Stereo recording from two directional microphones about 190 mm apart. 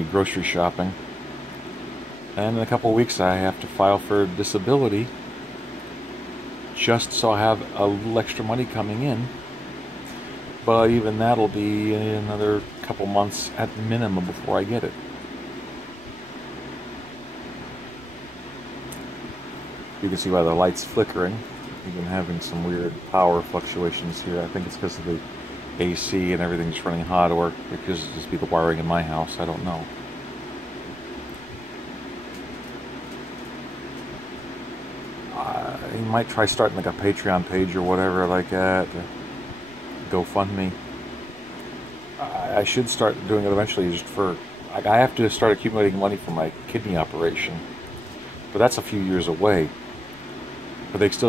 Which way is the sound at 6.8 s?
10° right (ahead or behind).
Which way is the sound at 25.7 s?
5° right (ahead or behind).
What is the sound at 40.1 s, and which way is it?
Speech, 10° right (ahead or behind).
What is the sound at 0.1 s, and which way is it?
Speech, 5° right (ahead or behind).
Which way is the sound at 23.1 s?
10° right (ahead or behind).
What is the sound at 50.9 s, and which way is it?
Speech, 10° right (ahead or behind).